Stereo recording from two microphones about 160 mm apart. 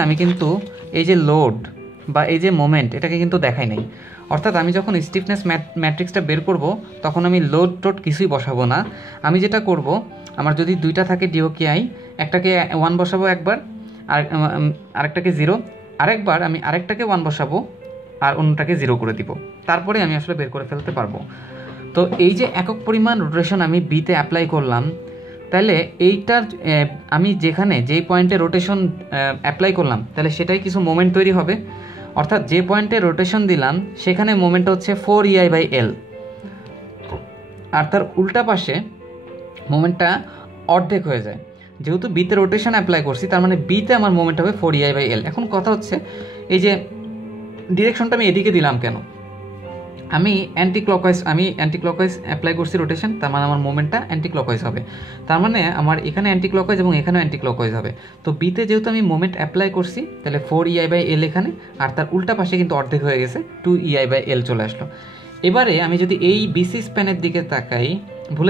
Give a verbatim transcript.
আমি কিন্তু এই যে লোড বা এই যে মোমেন্ট এটাকে কিন্তু দেখাই নাই। অর্থাৎ আমি যখন স্টিফনেস ম্যাট্রিক্সটা বের করব তখন আমি লোড টোড কিছুই বসাবো না। আমি যেটা করব, আমার যদি দুইটা থাকে ডিওকেআই, একটাকে ওয়ান বসাবো একবার, আর আরেকটাকে জিরো, আরেকবার আমি আরেকটাকে ওয়ান বসাবো আর অন্যটাকে জিরো করে দিব, তারপরে আমি আসলে বের করে ফেলতে পারবো। তো এই যে একক পরিমাণ রোটেশন আমি বিতে অ্যাপ্লাই করলাম, তাহলে এইটার আমি যেখানে যেই পয়েন্টে রোটেশন অ্যাপ্লাই করলাম তাহলে সেটাই কিছু মোমেন্ট তৈরি হবে। অর্থাৎ যে পয়েন্টে রোটেশন দিলাম সেখানে মোমেন্ট হচ্ছে ফোর ইআই বাই এল, আর তার উল্টা পাশে মোমেন্টটা অর্ধেক হয়ে যায়। যেহেতু বিতে রোটেশন অ্যাপ্লাই করছি তার মানে বিতে আমার মোমেন্ট হবে ফোর ইআই বাই এল। এখন কথা হচ্ছে এই যে ডিরেকশনটা আমি এদিকে দিলাম কেন? আমি অ্যান্টি ক্লকওয়াইজ আমি অ্যান্টি ক্লকওয়াইজ অ্যাপ্লাই করছি রোটেশন, তার মানে আমার মোমেন্টটা অ্যান্টি ক্লকওয়াইজ হবে। তার মানে আমার এখানে অ্যান্টি ক্লকওয়াইজ এবং এখানেও অ্যান্টি ক্লকওয়াইজ হবে। তো বিতে যেহেতু আমি মোমেন্ট অ্যাপ্লাই করছি তাহলে ফোর ইআই বাই এল এখানে, আর তার উল্টা পাশে কিন্তু অর্ধেক হয়ে গেছে, টু ইআই বাই এল চলে আসলো। এবারে আমি যদি এই বিসি স্প্যানের দিকে তাকাই, ভুলে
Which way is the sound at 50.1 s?
20° right (ahead or behind).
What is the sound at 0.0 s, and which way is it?
Speech, 15° right (ahead or behind).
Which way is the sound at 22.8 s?
20° right (ahead or behind).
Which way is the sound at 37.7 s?
20° right (ahead or behind).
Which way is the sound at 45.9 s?
25° right (ahead or behind).